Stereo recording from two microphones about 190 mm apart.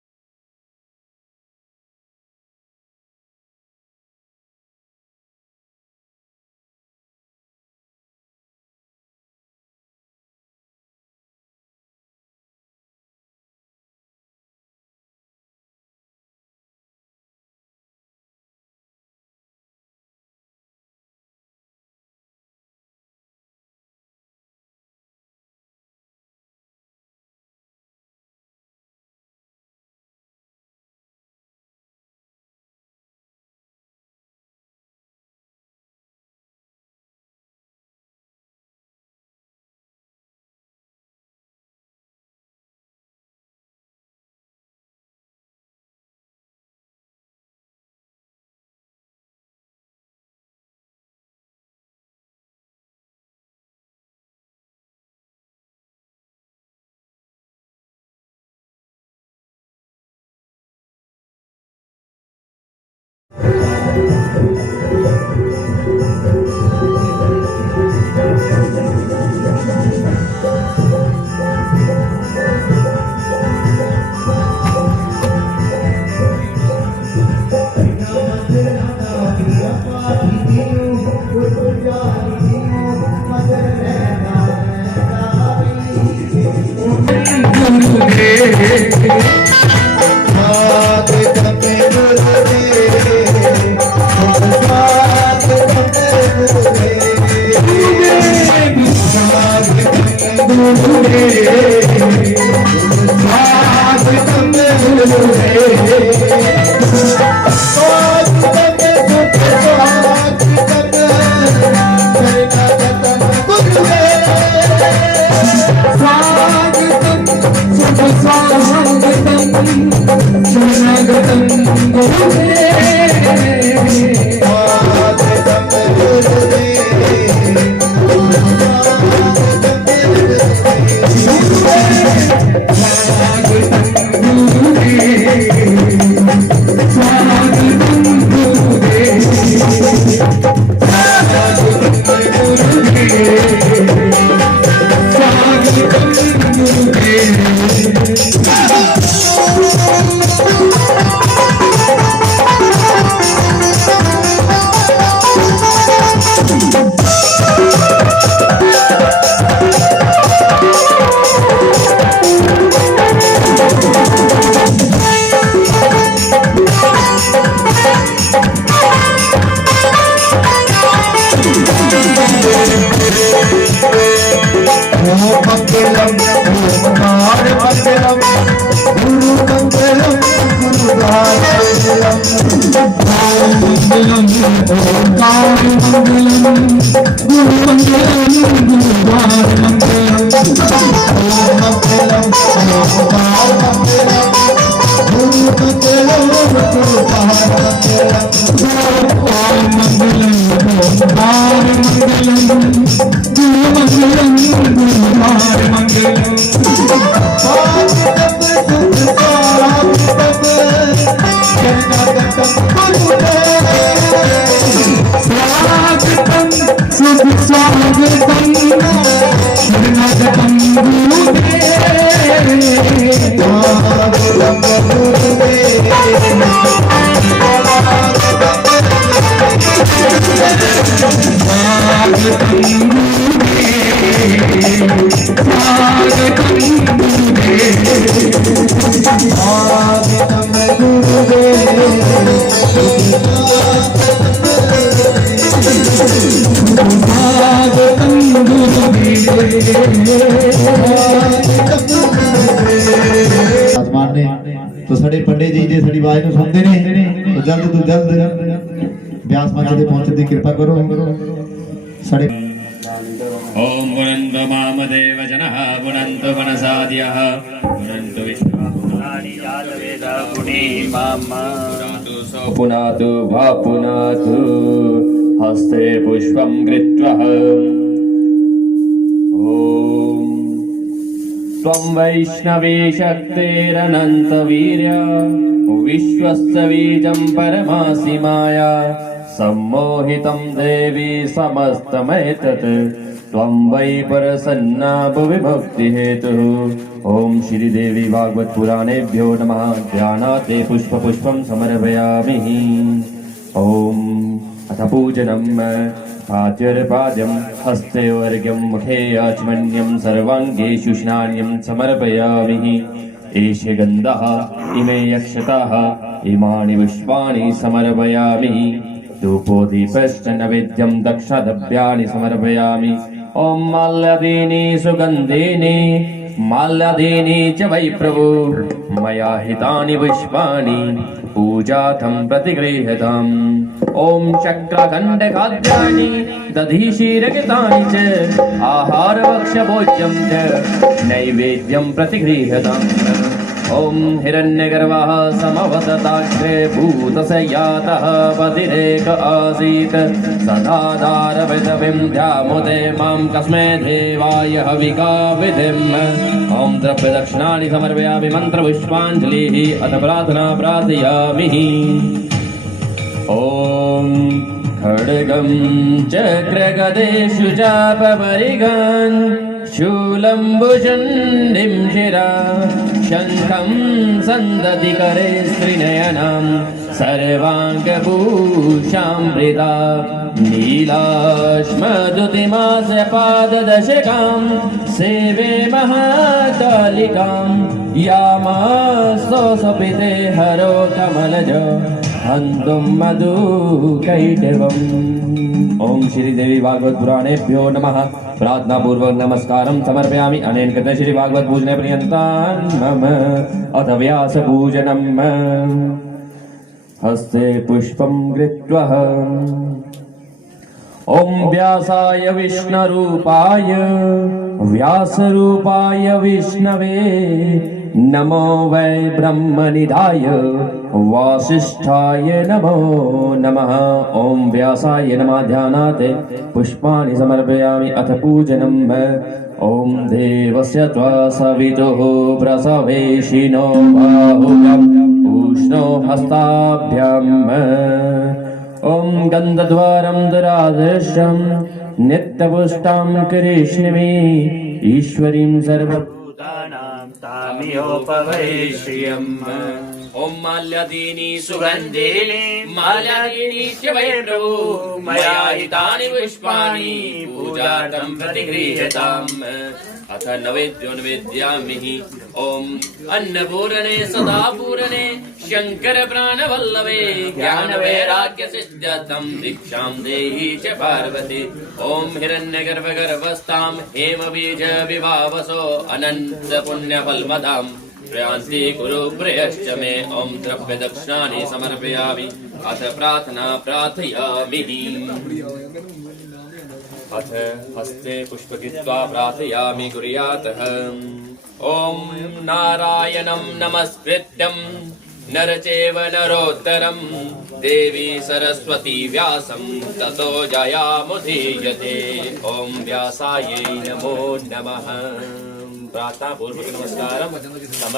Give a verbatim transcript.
तो साडे पंडित जी जे साडी आवाज नूं सुनदे ने तो जल्द तो जल्द ब्यास मंच ते पहुंचण दी किरपा करो। साडे ओम पुनंतो मामदेव जनः पुनंतो मनसाद्यः पुनंतो विष्णुपुराणि जातवेद पुनी माम पुनातु वा पुनातु हस्ते पुष्पं कृत्वा ओम त्वं वैष्णवी शक्तिरनन्तवीर्या विश्वस्य बीजं परमासि माया सम्मोहितं देवी समस्तमेतत् त्वं वै प्रसन्ना भुवि भक्तिहेतुः। ओम श्रीदेवी भागवत पुराणेभ्यो नमः। ध्यानाते पुष्प पुष्पं समर्पयामि। ओम अथ पूजनम् आचर्यपाद्यं हस्ते अर्घ्यं मुखे आचमन्यं सर्वाङ्गेषु स्नान्यं समर्पयामि। एषे गन्धः इमे अक्षताः इमानि पुष्पाणि समर्पयामि। धूपोदीपश्च नैवेद्यं दक्षद्रव्याणि समर्पयामि। ओम माल्यादीनि सुगन्धीनि माल्यादीनि च वै प्रभु मया हितानि पुष्पाणि पूजार्थं प्रतिगृह्यताम्। ओम चक्रखण्डखाद्यानि दधिशीरगितानि च आहारभक्ष्यभोज्यं च नैवेद्यं प्रतिगृह्यताम्। ओम हिरण्यगर्भः समवदताग्रे भूतशय्यातः पतिरेक आसीत् सदा दारवृतविं ध्यामुदे मां कस्मै देवाय हविका विधिम्। ओम द्रव्यदक्षिणानि समर्पयामि। मन्त्रपुष्पाञ्जलिः अथ प्रार्थना प्रार्थयामि। ओम खड्गं चक्रगदेषु चापपरिगान् शूलम्बुचण्डीं शिरा शङ्खं सन्दधिकरे स्त्रिनयनां सर्वाङ्गभूषामृता नीलाश्मद्युतिमास्य पाददशकां सेवे महाकालिकां यामास्तोषपिते हरो कमलज हन्तुं मधुकैटवम्। ओम श्रीदेवी भागवत पुराणेभ्यो नमः। प्रार्थना पूर्वक नमस्कारं समर्पयामि। अनेन कृते श्री भागवत पूजने पर्यन्तान् मम अथ व्यास पूजनम्। हस्ते पुष्पं कृत्वा ओम व्यासाय विष्णुरूपाय व्यासरूपाय विष्णवे नमो वै ब्रह्मनिधाय वासिष्ठाय नमो नमः। ओम व्यासाय नमः। ध्यानाते पुष्पाणि समर्पयामि अथ पूजनम्। ओम देवस्य त्वा सवितुः प्रसवेशिनो बाहुभ्याम् उष्णो हस्ताभ्याम्। ओम गन्धद्वारं दुराधर्षं नित्यपुष्टां करिष्यामि ईश्वरीं सर्वभूतानां तामिहोपवैश्यम्। ओम माल्यादीनि सुगन्धीनि माल्यादीनि च वै प्रभु मया हितानि पुष्पाणि पूजार्थं प्रतिगृह्यताम्। अथ नैवेद्यो निवेदयामि। ओम अन्नपूरणे सदा पूरणे शंकर प्राणवल्लभे ज्ञान वैराग्य सिद्ध्यर्थं दीक्षां देहि च पार्वती। ओम हिरण्यगर्भ गर्भस्थां हेमबीज विभावसो अनंत पुण्यफलमदाम् प्रयान्ति कुरु प्रयश्च मे। ओम द्रव्यदक्षिणानि समर्पयामि अथ प्रार्थना प्रार्थयामि। अथ हस्ते पुष्पकृत्वा प्रार्थयामि कुर्यातः। ओम नारायणं नमस्कृत्यं नरचैव नरोत्तरं देवी सरस्वती व्यासं ततो जयामुदीयते। ओम व्यासाय नमो नमः। प्रार्थना पूर्वक नमस्कारं।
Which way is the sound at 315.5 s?
35° right (ahead or behind).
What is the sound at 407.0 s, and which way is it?
A man's voice, 25° right (ahead or behind).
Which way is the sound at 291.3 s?
25° right (ahead or behind).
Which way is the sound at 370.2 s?
25° right (ahead or behind).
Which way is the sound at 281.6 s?
25° right (ahead or behind).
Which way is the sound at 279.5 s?
30° right (ahead or behind).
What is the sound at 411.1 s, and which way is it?
A man's voice, 20° right (ahead or behind).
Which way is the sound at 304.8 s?
20° right (ahead or behind).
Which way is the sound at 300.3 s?
30° right (ahead or behind).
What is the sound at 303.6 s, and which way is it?
A man's voice, 20° right (ahead or behind).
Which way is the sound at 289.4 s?
25° right (ahead or behind).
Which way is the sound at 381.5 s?
25° right (ahead or behind).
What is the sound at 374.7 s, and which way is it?
Chant, 25° right (ahead or behind).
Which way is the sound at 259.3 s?
40° left (ahead or behind).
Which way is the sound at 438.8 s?
20° right (ahead or behind).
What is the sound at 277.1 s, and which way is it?
Music, 35° right (ahead or behind).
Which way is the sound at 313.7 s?
25° right (ahead or behind).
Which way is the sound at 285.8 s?
35° right (ahead or behind).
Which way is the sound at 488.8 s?
35° left (ahead or behind).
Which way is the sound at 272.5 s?
35° right (ahead or behind).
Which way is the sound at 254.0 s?
40° left (ahead or behind).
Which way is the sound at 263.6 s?
45° right (ahead or behind).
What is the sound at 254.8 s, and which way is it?
A man's voice, 35° left (ahead or behind).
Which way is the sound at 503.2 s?
40° left (ahead or behind).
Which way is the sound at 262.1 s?
30° left (ahead or behind).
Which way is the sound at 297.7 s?
25° right (ahead or behind).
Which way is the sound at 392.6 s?
25° right (ahead or behind).